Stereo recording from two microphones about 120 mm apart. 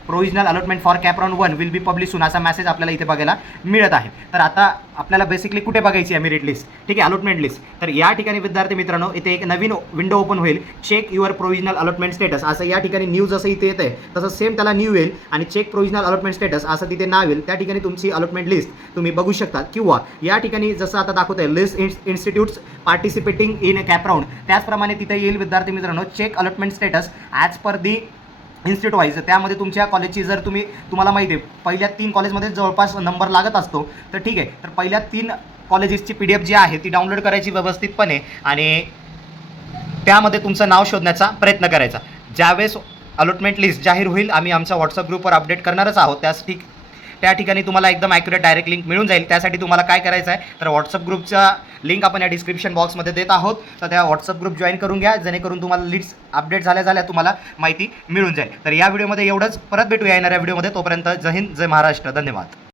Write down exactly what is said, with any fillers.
Provisional allotment for cap round one will be publish सून असा message आपल्याला इथे बघायला मिळत आहे. तर आता आपल्याला बेसिकली कुठे बघायची आहे मेरिट लिस्ट, ठीक आहे, अलॉटमेंट लिस्ट. तर या ठिकाणी विद्यार्थी मित्रांनो इथे एक नवीन विंडो ओपन होईल, check your provisional allotment status असं या ठिकाणी न्यूज असं इथे येतं आहे, तसं सेम त्याला न्यू येईल आणि चेक प्रोव्हिजनल अलॉटमेंट स्टेटस असं तिथे नाव येईल. त्या ठिकाणी तुमची अलॉटमेंट लिस्ट तुम्ही बघू शकता. किंवा या ठिकाणी जसं आता दाखवत आहे list institutes participating in cap round, त्याचप्रमाणे तिथे येईल विद्यार्थी मित्रांनो check allotment status as per दी इन्स्टिट्यूट वाईज. त्यामध्ये तुमच्या कॉलेजची जर तुम्ही तुम्हाला माहिती आहे पहिल्या तीन कॉलेजमध्ये जवळपास नंबर लागत असतो, तर ठीक आहे, तर पहिल्या तीन कॉलेजेसची पी डी एफ जी आहे ती डाउनलोड करायची व्यवस्थितपणे आणि त्यामध्ये तुमचं नाव शोधण्याचा प्रयत्न करायचा. ज्यावेळेस अलॉटमेंट लिस्ट जाहीर होईल आम्ही आमच्या व्हॉट्सअप ग्रुपवर अपडेट करणारच आहोत, त्यास ठीक त्या ठिकाणी तुम्हाला एकदम ॲक्युरेट डायरेक्ट लिंक मिळून जाईल. त्यासाठी तुम्हाला काय करायचं आहे तर व्हॉट्सअप ग्रुपचा लिंक आपण या डिस्क्रिप्शन बॉक्समध्ये देत आहोत, तर त्या व्हॉट्सअप ग्रुप जॉईन करून घ्या जेणेकरून तुम्हाला लिस्ट अपडेट झाल्या झाल्या तुम्हाला माहिती मिळून जाईल. तर या व्हिडिओमध्ये एवढंच, परत भेटूया येणाऱ्या व्हिडिओमध्ये. तोपर्यंत जय हिंद, जय महाराष्ट्र, धन्यवाद.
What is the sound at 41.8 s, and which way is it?
Speech, centre (ahead or behind).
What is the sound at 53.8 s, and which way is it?
A man's voice, 10° right (ahead or behind).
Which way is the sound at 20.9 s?
15° right (ahead or behind).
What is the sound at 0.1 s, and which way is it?
A man's voice, 15° right (ahead or behind).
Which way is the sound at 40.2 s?
Centre (ahead or behind).